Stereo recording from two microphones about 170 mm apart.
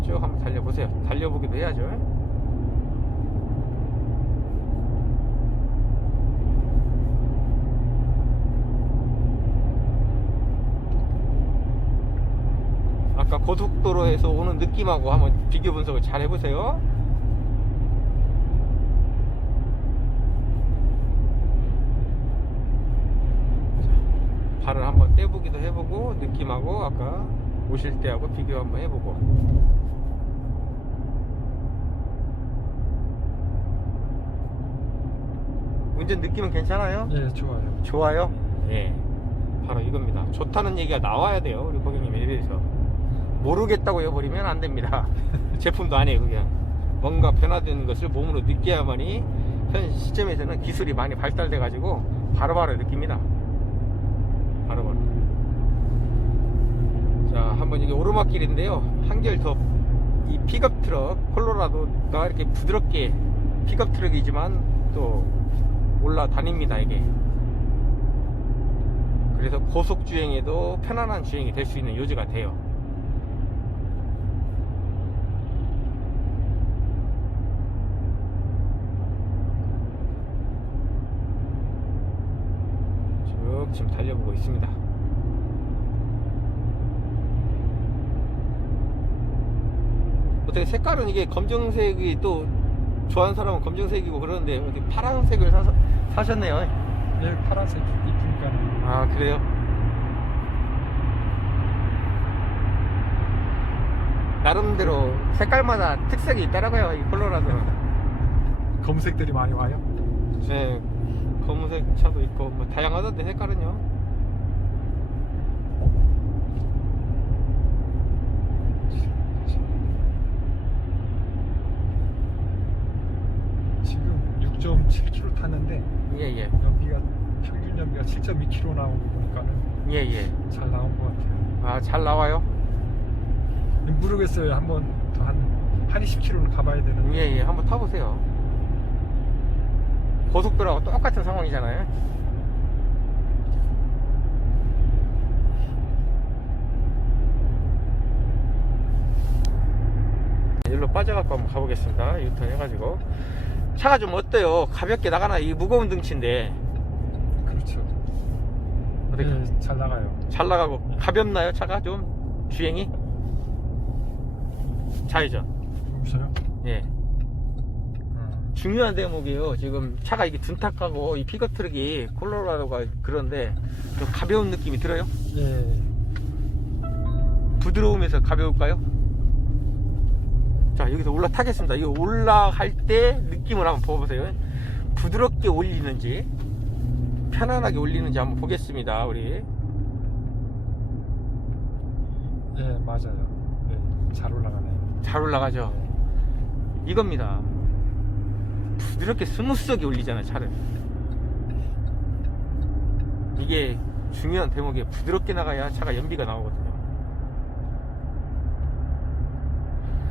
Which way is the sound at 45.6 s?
30° right (ahead or behind).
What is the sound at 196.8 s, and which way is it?
Speech, 5° right (ahead or behind).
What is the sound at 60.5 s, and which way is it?
Speech, 20° right (ahead or behind).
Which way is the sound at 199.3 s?
Centre (ahead or behind).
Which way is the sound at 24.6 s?
25° right (ahead or behind).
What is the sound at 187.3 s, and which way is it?
A man's voice, 15° right (ahead or behind).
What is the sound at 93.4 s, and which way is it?
A man's voice, 30° right (ahead or behind).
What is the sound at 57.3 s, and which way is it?
Speech, 25° right (ahead or behind).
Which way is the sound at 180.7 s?
15° right (ahead or behind).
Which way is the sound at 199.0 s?
15° right (ahead or behind).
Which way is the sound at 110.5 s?
35° right (ahead or behind).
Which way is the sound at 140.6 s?
10° right (ahead or behind).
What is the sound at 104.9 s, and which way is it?
Speech, 15° right (ahead or behind).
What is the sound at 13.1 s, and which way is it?
Speech, 30° right (ahead or behind).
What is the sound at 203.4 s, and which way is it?
A man's voice, 20° right (ahead or behind).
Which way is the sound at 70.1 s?
25° right (ahead or behind).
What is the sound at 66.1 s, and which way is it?
Speech, 20° right (ahead or behind).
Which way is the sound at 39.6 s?
30° right (ahead or behind).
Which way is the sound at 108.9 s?
70° left (ahead or behind).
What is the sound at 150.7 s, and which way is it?
Speech, 15° right (ahead or behind).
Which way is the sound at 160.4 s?
5° right (ahead or behind).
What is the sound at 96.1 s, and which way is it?
Speech, 5° right (ahead or behind).